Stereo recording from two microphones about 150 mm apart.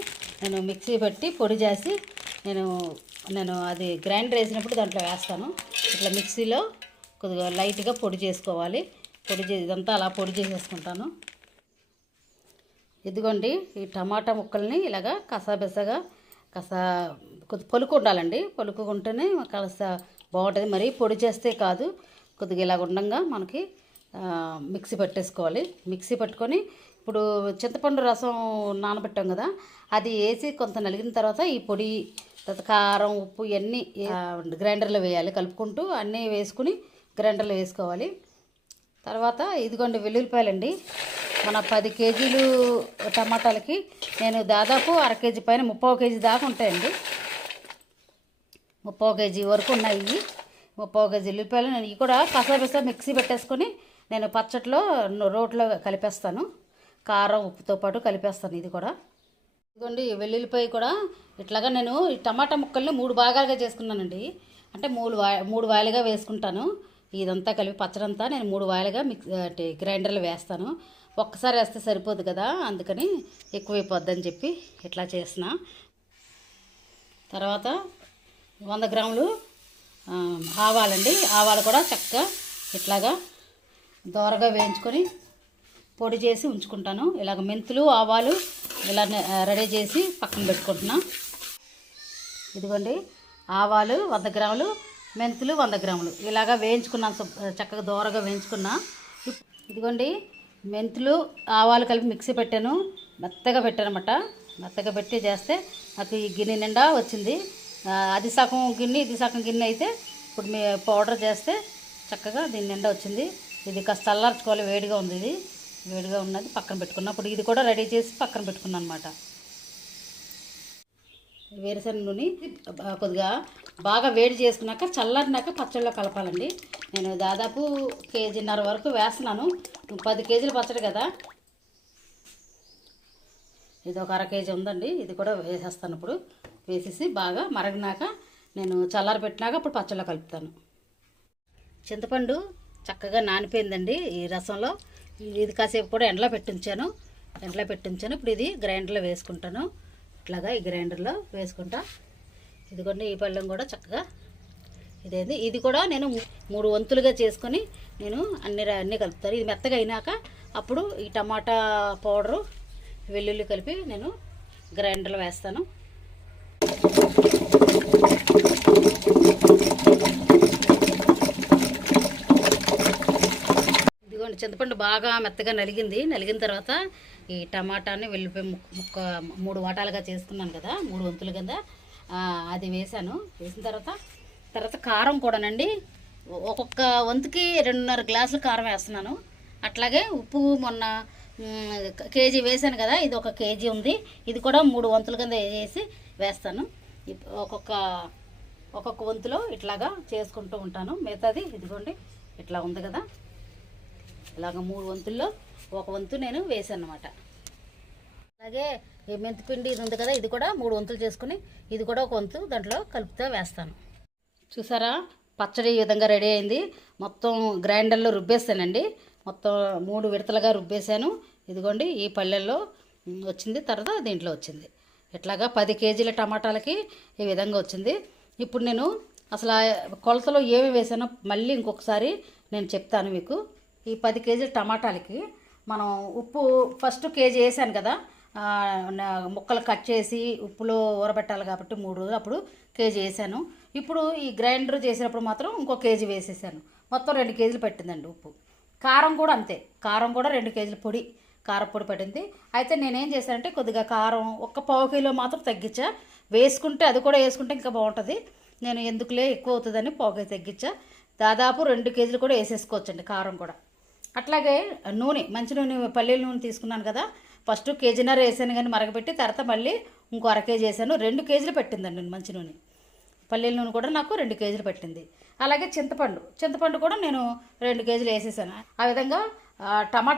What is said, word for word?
నేను మిక్సీ పట్టి పొడి చేసి నేను నేను అది గ్రైండర్ వేసినప్పుడు దాంట్లో వేస్తాను. ఇట్లా మిక్సీలో కొద్దిగా లైట్గా పొడి చేసుకోవాలి. పొడి చేసి ఇదంతా అలా పొడి చేసేసుకుంటాను. ఇదిగోండి ఈ టమాటా ముక్కల్ని ఇలాగా కసాబెసగా కసా కొద్ది పలుకు ఉండాలండి. పలుకుంటేనే కాస్త బాగుంటుంది. మరీ పొడి చేస్తే కాదు, కొద్దిగా ఇలాగ ఉండగా మనకి మిక్సీ పట్టేసుకోవాలి. మిక్సీ పట్టుకొని ఇప్పుడు చింతపండు రసం నానబెట్టాం కదా, అది వేసి కొంత నలిగిన తర్వాత ఈ పొడి తర్వాత కారం ఉప్పు ఇవన్నీ గ్రైండర్లో వేయాలి. కలుపుకుంటూ అన్నీ వేసుకుని గ్రైండర్లో వేసుకోవాలి. తర్వాత ఇదిగోండి వెల్లుల్లిపాయలండి. మన పది కేజీలు టమాటాలకి నేను దాదాపు అర కేజీ పైన ముప్పావు కేజీ దాకా ఉంటాయండి. ముప్పావు కేజీ వరకు ఉన్నాయి. ముప్పావు కేజీ వెల్లుల్లిపాయలు నేను ఇవి కూడా కసాబిసా మిక్సీ పెట్టేసుకొని నేను పచ్చట్లో రోట్లో కలిపేస్తాను. కారం ఉప్పుతో పాటు కలిపేస్తాను. ఇది కూడా ఇదిగోండి వెల్లుల్లిపాయ కూడా ఇట్లాగా నేను ఈ టమాటా ముక్కల్ని మూడు భాగాలుగా చేసుకున్నానండి. అంటే మూడు వా మూడు వాయిలుగా వేసుకుంటాను. ఇదంతా కలిపి పచ్చడంతా నేను మూడు వాయిలుగా మిక్స్ గ్రైండర్లో వేస్తాను. ఒక్కసారి వేస్తే సరిపోదు కదా, అందుకని ఎక్కువైపోద్దని చెప్పి ఇట్లా చేసిన. తర్వాత వంద గ్రాములు ఆవాలండి. ఆవాలు కూడా చక్కగా ఇట్లాగా దోరగా వేయించుకొని పొడి చేసి ఉంచుకుంటాను. ఇలాగ మెంతులు ఆవాలు ఇలా రెడీ చేసి పక్కన పెట్టుకుంటున్నా. ఇదిగోండి ఆవాలు వంద గ్రాములు, మెంతులు వంద గ్రాములు ఇలాగా వేయించుకున్నాను. చక్కగా దోరగా వేయించుకున్నా. ఇదిగోండి మెంతులు ఆవాలు కలిపి మిక్సీ పెట్టాను. మెత్తగా పెట్టానమాట. మెత్తగా పెట్టి చేస్తే నాకు ఈ గిన్నె నిండా వచ్చింది. అది సగం గిన్నె ఇది సగం గిన్నె అయితే ఇప్పుడు మీ పౌడర్ చేస్తే చక్కగా దీని నిండా వచ్చింది. ఇది కాస్త చల్లార్చుకోవాలి. వేడిగా ఉంది, ఇది వేడిగా ఉన్నది పక్కన పెట్టుకున్నా. ఇప్పుడు ఇది కూడా రెడీ చేసి పక్కన పెట్టుకున్నాను అనమాట. వేరుశనగ నూనె కొద్దిగా బాగా వేడి చేసుకున్నాక చల్లారినాక పచ్చడిలో కలపాలండి. నేను దాదాపు కేజీన్నర వరకు వేస్తున్నాను. పది కేజీలు పచ్చడి కదా, ఇది ఒక అర కేజీ ఉందండి. ఇది కూడా వేసేస్తాను. ఇప్పుడు వేసేసి బాగా మరగినాక నేను చల్లారి పెట్టినాక ఇప్పుడు పచ్చడిలో కలుపుతాను. చింతపండు చక్కగా నానిపోయిందండి ఈ రసంలో. ఇది కాసేపు కూడా ఎండలో పెట్టించాను. ఎండలో పెట్టించాను. ఇప్పుడు ఇది గ్రైండర్లో వేసుకుంటాను. ఇట్లాగా ఈ గ్రైండర్లో వేసుకుంటా. ఇదిగోండి ఈ పళ్ళెం కూడా చక్కగా ఇదేంది. ఇది కూడా నేను మూడు వంతులుగా చేసుకొని నేను అన్ని అన్నీ కలుపుతాను. ఇది మెత్తగా అయినాక అప్పుడు ఈ టమాటా పౌడరు వెల్లుల్లి కలిపి నేను గ్రైండర్లో వేస్తాను. ఇదిగోండి చింతపండు బాగా మెత్తగా నలిగింది. నలిగిన తర్వాత ఈ టమాటాని వెల్లిపాయ ముక్క మూడు వాటాలుగా చేసుకున్నాను కదా, మూడు వంతులు కింద అది వేసాను. వేసిన తర్వాత తర్వాత కారం కూడానండి ఒక్కొక్క వంతుకి రెండున్నర గ్లాసులు కారం వేస్తున్నాను. అట్లాగే ఉప్పు మొన్న కేజీ వేసాను కదా, ఇది ఒక కేజీ ఉంది. ఇది కూడా మూడు వంతుల కింద వేసి వేస్తాను. ఒక్కొక్క ఒక్కొక్క వంతులో ఇట్లాగా చేసుకుంటూ ఉంటాను. మిగతాది ఇదిగోండి ఇట్లా ఉంది కదా, ఇలాగ మూడు వంతుల్లో ఒక వంతు నేను వేసాను అన్నమాట. అలాగే ఈ మెంతిపిండి ఇది ఉంది కదా, ఇది కూడా మూడు వంతులు చేసుకుని ఇది కూడా ఒక వంతు దాంట్లో కలుపుతూ వేస్తాను. చూసారా పచ్చడి ఈ విధంగా రెడీ అయింది. మొత్తం గ్రైండర్లో రుబ్బేసానండి. మొత్తం మూడు విడతలుగా రుబ్బేసాను. ఇదిగోండి ఈ పళ్ళెల్లో వచ్చింది, తర్వాత దీంట్లో వచ్చింది. ఇట్లాగా పది కేజీల టమాటాలకి ఈ విధంగా వచ్చింది. ఇప్పుడు నేను అసలు కొలతలో ఏమి వేసానో మళ్ళీ ఇంకొకసారి నేను చెప్తాను మీకు. ఈ పది కేజీల టమాటాలకి మనం ఉప్పు ఫస్ట్ కేజీ వేసాను కదా, ముక్కలు కట్ చేసి ఉప్పులో ఊరబెట్టాలి కాబట్టి మూడు రోజులు అప్పుడు కేజీ వేసాను. ఇప్పుడు ఈ గ్రైండర్ చేసినప్పుడు మాత్రం ఇంకో కేజీ వేసేసాను. మొత్తం రెండు కేజీలు పట్టిందండి ఉప్పు. కారం కూడా అంతే, కారం కూడా రెండు కేజీల పొడి కారపొడి పట్టింది. అయితే నేనేం చేశానంటే కొద్దిగా కారం ఒక్క పావు కిలో మాత్రం తగ్గించా. వేసుకుంటే అది కూడా వేసుకుంటే ఇంకా బాగుంటుంది. నేను ఎందుకులే ఎక్కువ అవుతుందని పావు కేజీ తగ్గించా. దాదాపు రెండు కేజీలు కూడా వేసేసుకోవచ్చండి కారం కూడా. అట్లాగే నూనె మంచి నూనె పల్లీల నూనె తీసుకున్నాను కదా, ఫస్ట్ కేజీన్నర వేసాను కానీ మరగబెట్టి తర్వాత మళ్ళీ ఇంకో అర కేజీ వేసాను. రెండు కేజీలు పెట్టిందండి మంచి నూనె. పల్లీల నూనె కూడా నాకు రెండు కేజీలు పెట్టింది. అలాగే చింతపండు చింతపండు కూడా నేను రెండు కేజీలు వేసేసాను. ఆ విధంగా టమాటా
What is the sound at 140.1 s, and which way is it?
A woman's voice, centre (ahead or behind).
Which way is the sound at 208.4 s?
15° right (ahead or behind).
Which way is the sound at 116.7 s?
Centre (ahead or behind).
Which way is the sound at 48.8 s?
Centre (ahead or behind).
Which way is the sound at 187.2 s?
5° right (ahead or behind).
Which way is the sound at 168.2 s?
35° left (ahead or behind).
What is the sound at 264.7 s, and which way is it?
A woman's voice, 5° left (ahead or behind).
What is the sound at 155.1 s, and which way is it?
A woman's voice, centre (ahead or behind).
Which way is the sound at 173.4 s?
5° left (ahead or behind).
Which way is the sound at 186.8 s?
5° right (ahead or behind).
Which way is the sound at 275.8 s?
10° left (ahead or behind).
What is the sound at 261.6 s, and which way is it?
A woman's voice, 5° left (ahead or behind).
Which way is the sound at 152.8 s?
5° right (ahead or behind).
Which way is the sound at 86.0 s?
15° right (ahead or behind).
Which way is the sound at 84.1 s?
20° right (ahead or behind).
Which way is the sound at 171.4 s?
40° left (ahead or behind).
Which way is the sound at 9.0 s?
15° left (ahead or behind).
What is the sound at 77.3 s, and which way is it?
Speech, centre (ahead or behind).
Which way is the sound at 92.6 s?
5° left (ahead or behind).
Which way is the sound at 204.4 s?
Centre (ahead or behind).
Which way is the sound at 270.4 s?
10° left (ahead or behind).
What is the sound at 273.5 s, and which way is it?
A woman's voice, centre (ahead or behind).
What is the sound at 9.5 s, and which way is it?
Speech, 5° right (ahead or behind).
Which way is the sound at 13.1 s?
Centre (ahead or behind).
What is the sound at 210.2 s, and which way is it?
A woman's voice, 15° right (ahead or behind).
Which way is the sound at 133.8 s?
45° right (ahead or behind).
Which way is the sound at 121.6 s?
10° left (ahead or behind).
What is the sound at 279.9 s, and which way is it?
Speech, 15° left (ahead or behind).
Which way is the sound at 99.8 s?
5° right (ahead or behind).